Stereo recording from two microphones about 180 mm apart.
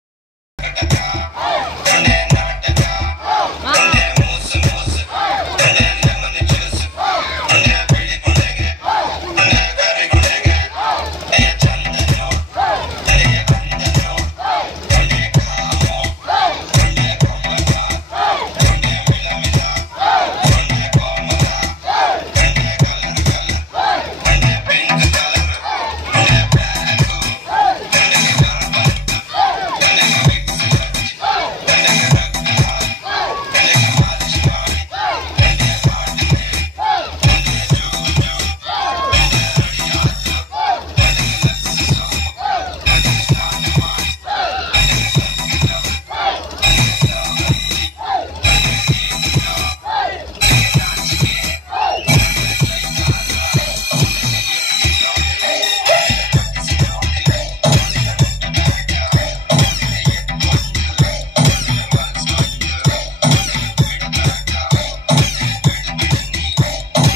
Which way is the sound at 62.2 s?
90° right.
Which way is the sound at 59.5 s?
85° right.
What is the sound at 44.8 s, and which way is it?
Music, 65° right (ahead or behind).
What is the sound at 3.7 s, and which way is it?
Music, 65° right (ahead or behind).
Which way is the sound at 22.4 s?
65° right (ahead or behind).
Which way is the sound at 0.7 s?
65° right (ahead or behind).